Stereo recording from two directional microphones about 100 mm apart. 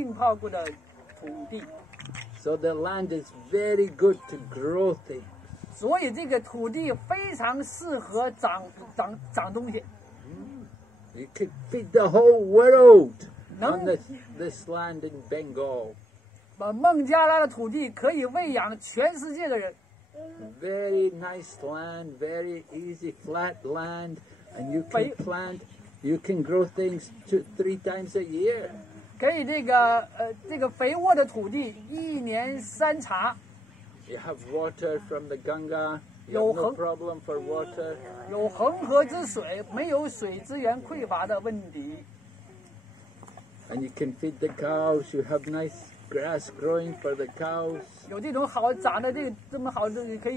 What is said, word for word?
泡过的土地。So the land is very good to grow things. 所以这个土地非常适合长长长东西。You could feed the whole world on this this land in Bengal. 把孟加拉的土地可以喂养全世界的人。Very nice land, very easy flat land, and you can plant, you can grow things two, three times a year. 可以这个呃这个肥沃的土地一年三茬。You have water from the Ganga. You have no problem for water. 有恒河之水，没有水资源匮乏的问题。And you can feed the cows. You have nice grass growing for the cows. 有这种好长的这这么好的可以。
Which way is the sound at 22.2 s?
55° right (ahead or behind).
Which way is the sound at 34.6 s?
50° left (ahead or behind).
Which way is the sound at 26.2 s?
45° right (ahead or behind).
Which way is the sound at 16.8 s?
30° left (ahead or behind).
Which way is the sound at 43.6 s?
55° right (ahead or behind).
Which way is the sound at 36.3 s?
30° left (ahead or behind).